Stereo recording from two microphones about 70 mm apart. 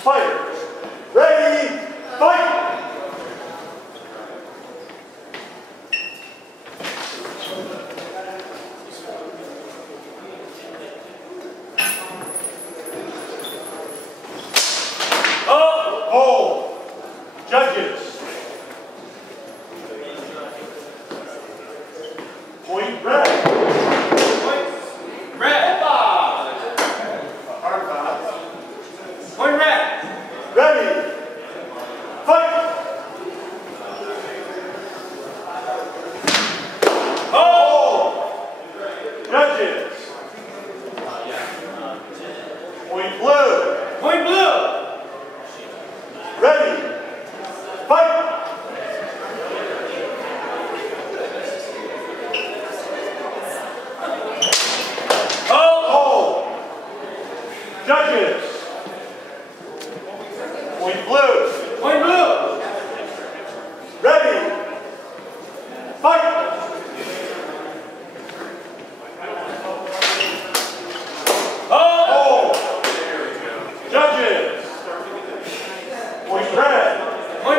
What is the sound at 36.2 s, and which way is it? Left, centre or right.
Thump, centre.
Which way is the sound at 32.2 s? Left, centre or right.
Centre.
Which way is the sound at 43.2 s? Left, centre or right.
Centre.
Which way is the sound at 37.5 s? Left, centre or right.
Centre.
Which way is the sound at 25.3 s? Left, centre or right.
Centre.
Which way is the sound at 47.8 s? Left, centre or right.
Centre.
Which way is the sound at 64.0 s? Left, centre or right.
Centre.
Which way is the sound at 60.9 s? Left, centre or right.
Centre.